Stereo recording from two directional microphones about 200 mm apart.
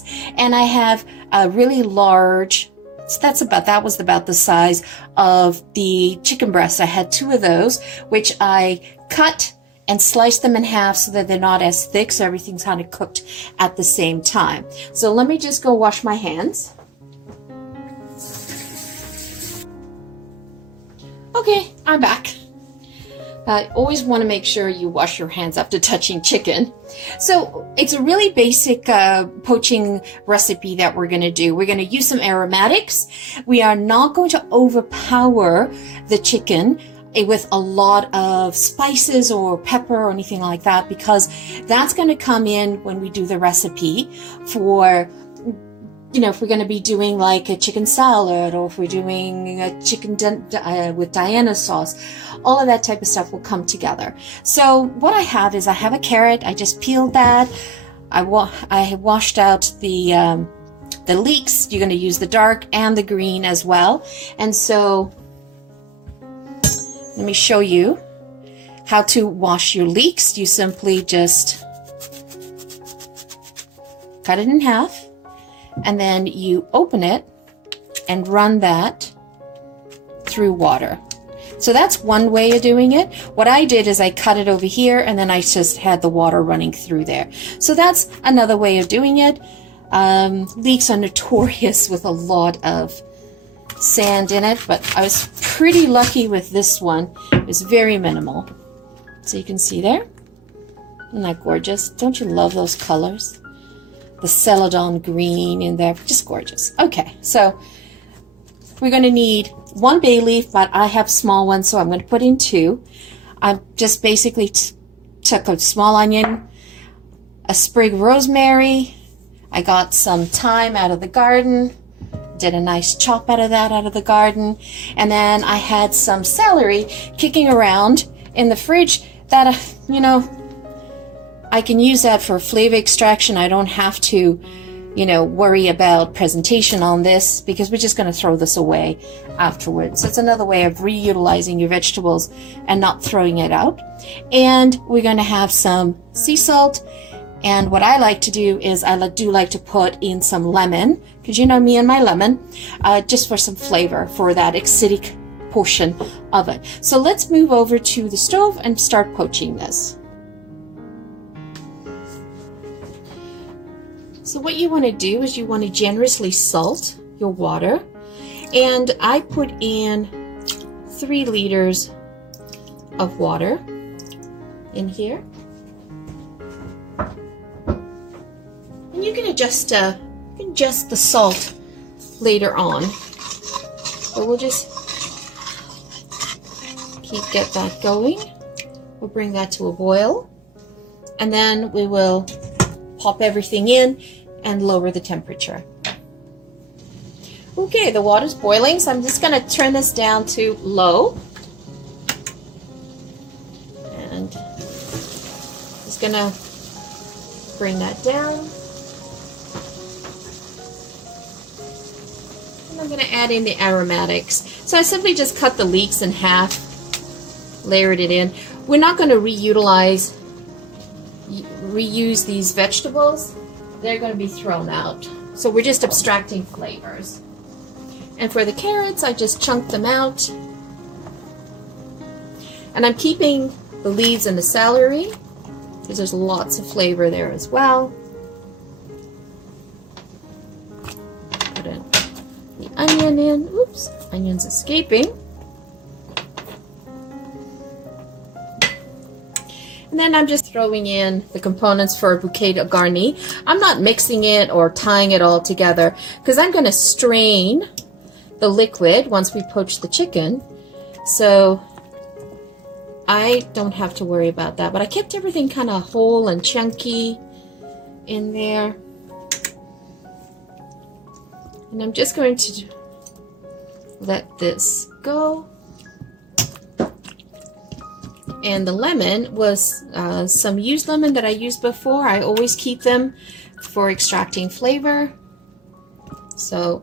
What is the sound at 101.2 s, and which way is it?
Speech, 30° right (ahead or behind).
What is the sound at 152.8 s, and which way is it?
A woman's voice, 35° right (ahead or behind).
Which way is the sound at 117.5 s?
35° right (ahead or behind).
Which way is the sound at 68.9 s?
40° right (ahead or behind).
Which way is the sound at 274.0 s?
30° left (ahead or behind).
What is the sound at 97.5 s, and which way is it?
Speech, 40° right (ahead or behind).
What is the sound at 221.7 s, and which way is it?
A woman's voice, 20° left (ahead or behind).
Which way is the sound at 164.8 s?
35° left (ahead or behind).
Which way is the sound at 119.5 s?
40° right (ahead or behind).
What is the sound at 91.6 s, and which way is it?
A woman's voice, 50° right (ahead or behind).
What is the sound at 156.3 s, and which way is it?
A woman's voice, 30° right (ahead or behind).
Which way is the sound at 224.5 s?
30° left (ahead or behind).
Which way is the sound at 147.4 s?
50° right (ahead or behind).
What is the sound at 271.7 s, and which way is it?
A woman's voice, 25° left (ahead or behind).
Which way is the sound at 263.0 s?
30° left (ahead or behind).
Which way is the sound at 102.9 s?
35° right (ahead or behind).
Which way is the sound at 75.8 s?
45° right (ahead or behind).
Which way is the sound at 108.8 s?
50° right (ahead or behind).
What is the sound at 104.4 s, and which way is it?
Speech, 35° right (ahead or behind).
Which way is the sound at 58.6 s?
45° right (ahead or behind).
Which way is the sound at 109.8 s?
30° right (ahead or behind).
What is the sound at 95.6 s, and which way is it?
Speech, 45° right (ahead or behind).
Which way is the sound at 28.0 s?
30° right (ahead or behind).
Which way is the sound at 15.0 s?
25° right (ahead or behind).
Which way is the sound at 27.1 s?
10° right (ahead or behind).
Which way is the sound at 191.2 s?
25° left (ahead or behind).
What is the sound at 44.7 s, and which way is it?
Speech, 25° right (ahead or behind).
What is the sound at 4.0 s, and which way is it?
A woman's voice, 55° right (ahead or behind).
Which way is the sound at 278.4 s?
25° left (ahead or behind).